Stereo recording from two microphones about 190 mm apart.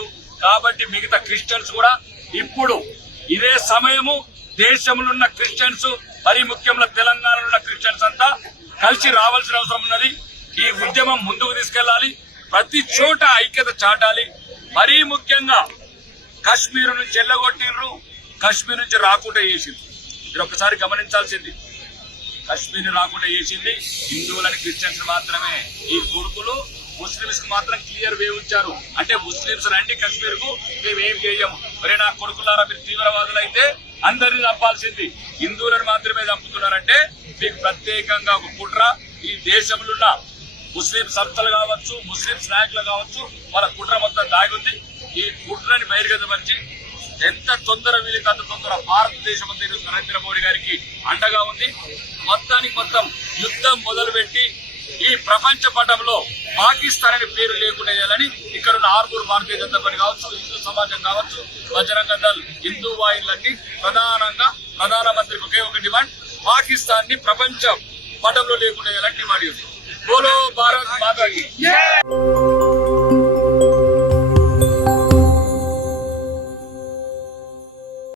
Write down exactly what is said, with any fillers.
కాబట్టి మిగతా క్రిస్టియన్స్ కూడా ఇప్పుడు ఇదే సమయము దేశంలో ఉన్న క్రిస్టియన్స్ మరి ముఖ్యంగా తెలంగాణలో ఉన్న క్రిస్టియన్స్ అంతా కలిసి రావాల్సిన అవసరం ఉన్నది. ఈ ఉద్యమం ముందుకు తీసుకెళ్లాలి, ప్రతి చోట ఐక్యత చాటాలి. మరీ ముఖ్యంగా కశ్మీర్ నుంచి ఎల్లగొట్టిండ్రు, కశ్మీర్ నుంచి రాకుండా చేసింది. మీరు ఒకసారి గమనించాల్సింది, కశ్మీర్ రాకుండా చేసింది హిందువులని క్రిస్టియన్స్ మాత్రమే. ఈ గురుకులు ముస్లింస్ కు మాత్రం క్లియర్ వే ఉంచారు. అంటే ముస్లింస్ రండి కశ్మీర్ కు, మేము ఏం చేయము. మరి నా కొడుకులారా మీరు తీవ్రవాదులు అయితే అందరినీ చంపాల్సింది, హిందువులను మాత్రమే చంపుతున్నారంటే మీకు ప్రత్యేకంగా ఒక కుట్ర. ఈ దేశంలో ఉన్న ముస్లిం సంస్థలు కావచ్చు, ముస్లిం నాయకులు కావచ్చు, వాళ్ళ కుట్ర మొత్తం దాగి ఉంది. ఈ కుట్రని బహిర్గతపరిచి ఎంత తొందర వీళ్ళకి అంత తొందర భారతదేశం అంతా నరేంద్ర మోడీ గారికి అండగా ఉంది. మొత్తానికి మొత్తం యుద్ధం మొదలుపెట్టి ఈ ప్రపంచ పటంలో పాకిస్తాన్ అనే పేరు లేకుండా చేయాలని ఇక్కడ ఉన్న ఆరుగురు భారతీయ జనతా పార్టీ కావచ్చు, హిందూ సమాజం కావచ్చు, బజరంగ దళ్, హిందూ వాహినులన్నీ ప్రధానంగా ప్రధానమంత్రికి ఒకే ఒక డిమాండ్, పాకిస్తాన్ ని ప్రపంచ పటంలో లేకుండా చేయాలని డిమాండ్ చేస్తుంది. బోలో భారత్ మాతాకి.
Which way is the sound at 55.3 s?
Centre (ahead or behind).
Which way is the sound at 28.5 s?
5° left (ahead or behind).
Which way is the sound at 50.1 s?
Centre (ahead or behind).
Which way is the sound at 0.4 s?
Centre (ahead or behind).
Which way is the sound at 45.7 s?
5° left (ahead or behind).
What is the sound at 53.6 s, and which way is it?
A man's voice, centre (ahead or behind).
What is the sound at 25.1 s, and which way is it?
A man's voice, centre (ahead or behind).